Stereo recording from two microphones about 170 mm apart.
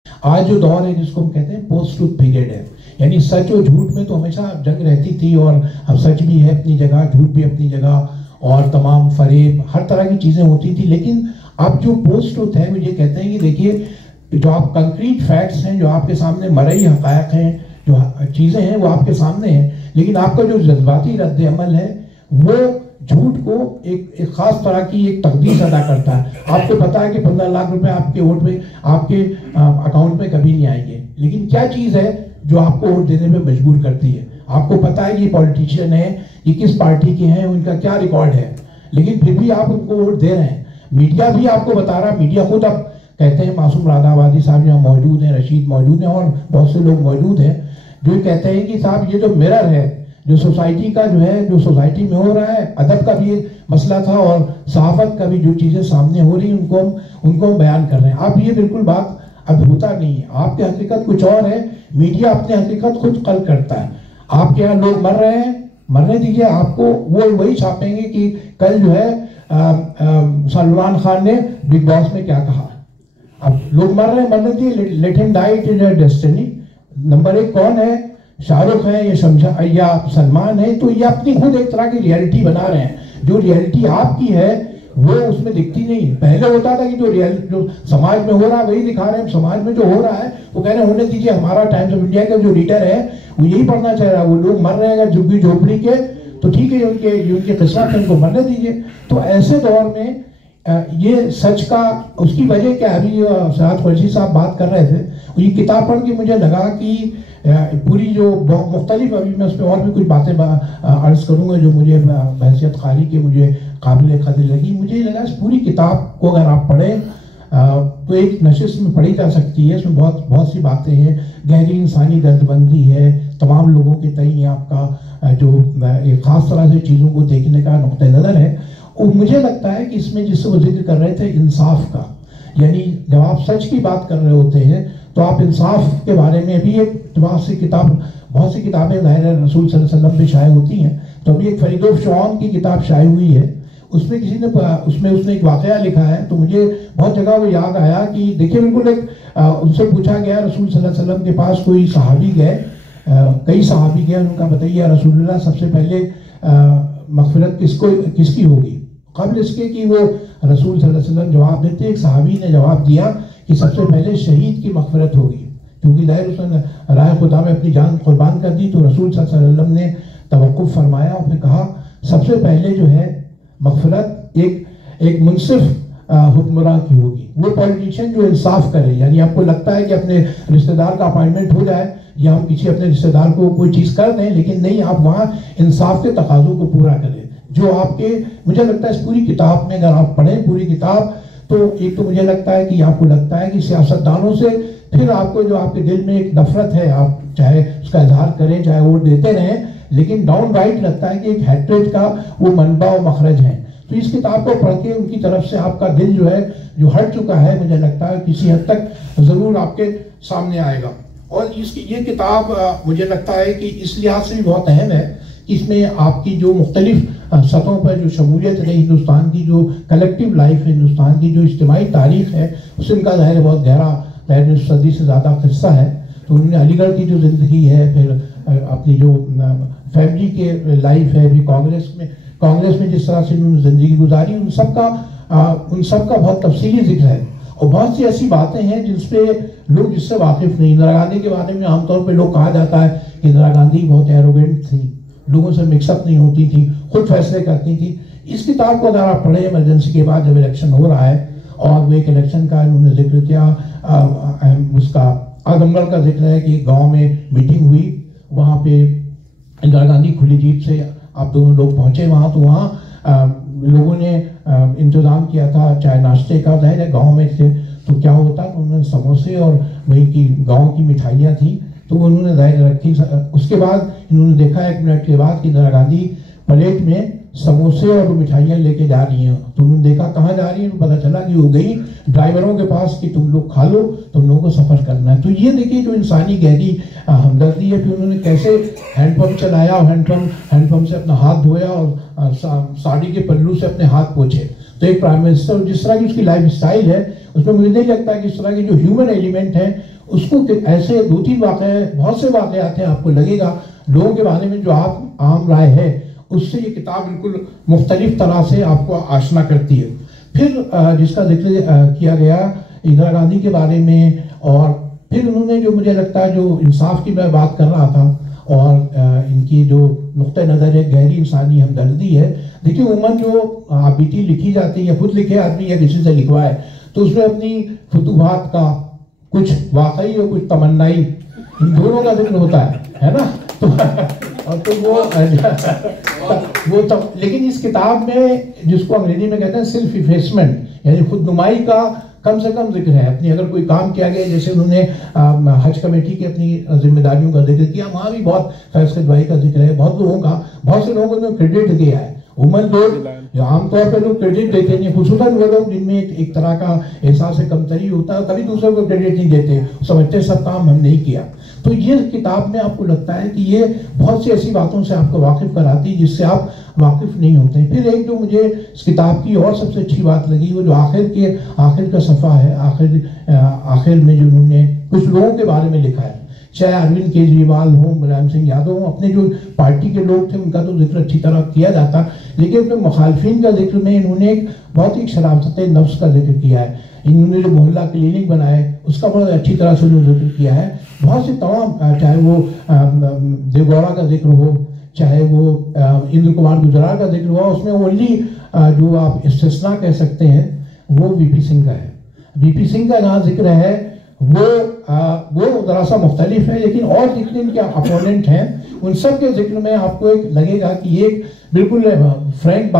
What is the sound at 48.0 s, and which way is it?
A man's voice, 35° left (ahead or behind).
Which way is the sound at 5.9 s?
35° left (ahead or behind).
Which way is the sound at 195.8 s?
35° left (ahead or behind).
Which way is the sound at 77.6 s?
35° left (ahead or behind).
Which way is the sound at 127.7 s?
35° left (ahead or behind).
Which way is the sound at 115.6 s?
35° left (ahead or behind).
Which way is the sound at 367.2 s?
30° left (ahead or behind).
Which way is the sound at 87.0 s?
35° left (ahead or behind).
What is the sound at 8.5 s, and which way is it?
Speech, 35° left (ahead or behind).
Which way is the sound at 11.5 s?
35° left (ahead or behind).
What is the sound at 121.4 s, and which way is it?
Speech, 35° left (ahead or behind).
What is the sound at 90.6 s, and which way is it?
A man's voice, 35° left (ahead or behind).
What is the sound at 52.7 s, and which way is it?
A man's voice, 35° left (ahead or behind).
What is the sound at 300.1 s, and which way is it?
Speech, 30° left (ahead or behind).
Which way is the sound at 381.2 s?
35° left (ahead or behind).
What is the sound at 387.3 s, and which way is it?
Speech, 35° left (ahead or behind).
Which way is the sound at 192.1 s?
35° left (ahead or behind).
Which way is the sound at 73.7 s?
35° left (ahead or behind).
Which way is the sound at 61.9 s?
35° left (ahead or behind).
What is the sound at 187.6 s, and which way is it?
A man's voice, 35° left (ahead or behind).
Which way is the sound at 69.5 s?
35° left (ahead or behind).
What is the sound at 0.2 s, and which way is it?
Speech, 35° left (ahead or behind).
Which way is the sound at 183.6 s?
35° left (ahead or behind).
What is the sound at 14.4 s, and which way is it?
Speech, 35° left (ahead or behind).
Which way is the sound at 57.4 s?
35° left (ahead or behind).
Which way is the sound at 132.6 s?
35° left (ahead or behind).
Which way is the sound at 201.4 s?
35° left (ahead or behind).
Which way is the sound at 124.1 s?
35° left (ahead or behind).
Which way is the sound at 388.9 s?
35° left (ahead or behind).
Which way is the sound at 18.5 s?
35° left (ahead or behind).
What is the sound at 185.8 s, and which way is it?
A man's voice, 35° left (ahead or behind).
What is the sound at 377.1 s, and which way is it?
Speech, 35° left (ahead or behind).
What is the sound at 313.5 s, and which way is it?
Speech, 35° left (ahead or behind).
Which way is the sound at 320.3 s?
35° left (ahead or behind).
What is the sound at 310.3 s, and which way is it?
Speech, 35° left (ahead or behind).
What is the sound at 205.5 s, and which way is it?
A man's voice, 35° left (ahead or behind).